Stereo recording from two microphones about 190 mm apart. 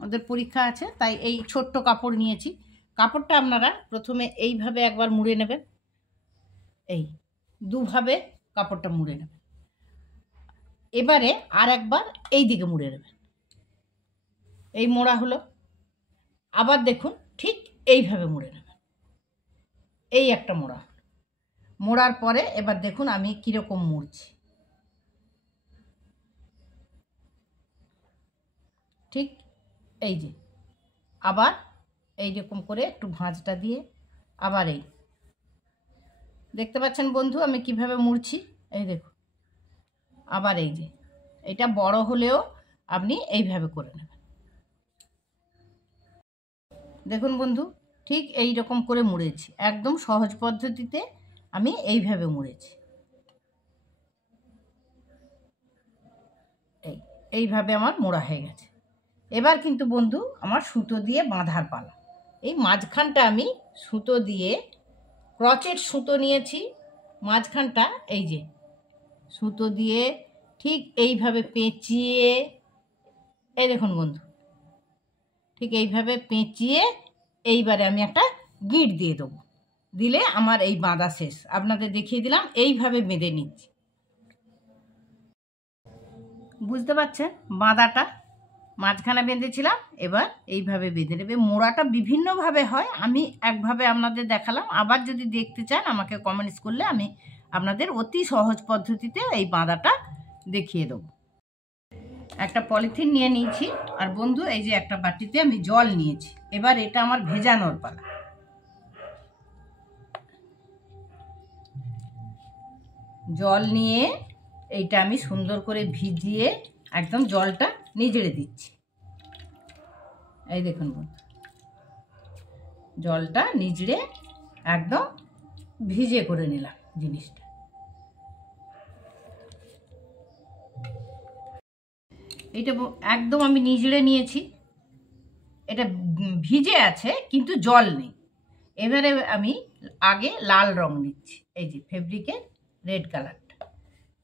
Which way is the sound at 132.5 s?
Centre (ahead or behind).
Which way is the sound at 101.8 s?
5° left (ahead or behind).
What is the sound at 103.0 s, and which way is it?
Speech, 5° left (ahead or behind).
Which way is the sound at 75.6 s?
30° left (ahead or behind).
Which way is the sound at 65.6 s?
25° left (ahead or behind).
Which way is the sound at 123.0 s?
20° left (ahead or behind).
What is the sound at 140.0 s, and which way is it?
A woman's voice, 5° left (ahead or behind).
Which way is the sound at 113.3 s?
20° left (ahead or behind).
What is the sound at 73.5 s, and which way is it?
A woman's voice, 30° left (ahead or behind).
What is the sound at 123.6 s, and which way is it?
A woman's voice, 20° left (ahead or behind).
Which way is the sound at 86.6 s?
10° left (ahead or behind).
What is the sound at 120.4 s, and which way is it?
Speech, 20° left (ahead or behind).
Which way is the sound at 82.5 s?
25° left (ahead or behind).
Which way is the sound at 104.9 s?
20° left (ahead or behind).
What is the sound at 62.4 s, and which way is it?
A woman's voice, 25° left (ahead or behind).